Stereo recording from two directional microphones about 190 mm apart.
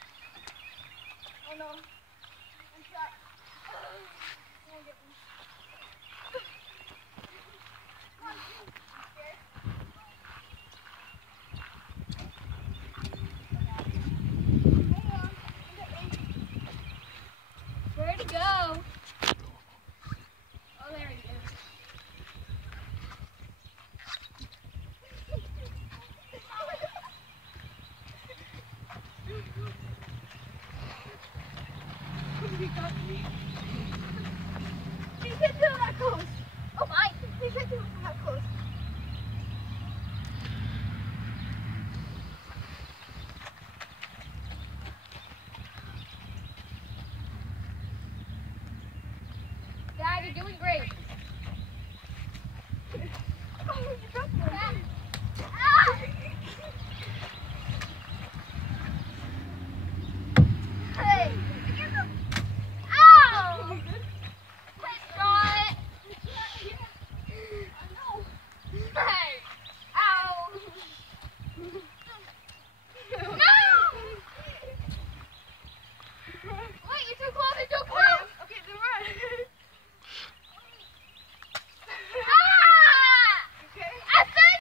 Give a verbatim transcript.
Oh no. I'm shot. Can't get me. Come on, shoot. I'm scared. Hang on. Where'd he go? Oh, there he is. He got me. He can't do it that close. Oh my! He can't do it that close. Dad, you're doing great. Oh, you dropped me. Dad. Ah! Hey!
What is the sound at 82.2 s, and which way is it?
Children playing, 15° right (ahead or behind).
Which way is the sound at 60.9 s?
5° right (ahead or behind).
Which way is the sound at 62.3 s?
Centre (ahead or behind).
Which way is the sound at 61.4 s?
50° right (ahead or behind).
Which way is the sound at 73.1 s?
5° left (ahead or behind).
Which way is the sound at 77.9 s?
10° left (ahead or behind).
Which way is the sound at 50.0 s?
5° right (ahead or behind).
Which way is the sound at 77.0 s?
15° right (ahead or behind).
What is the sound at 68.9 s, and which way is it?
Dog, 15° right (ahead or behind).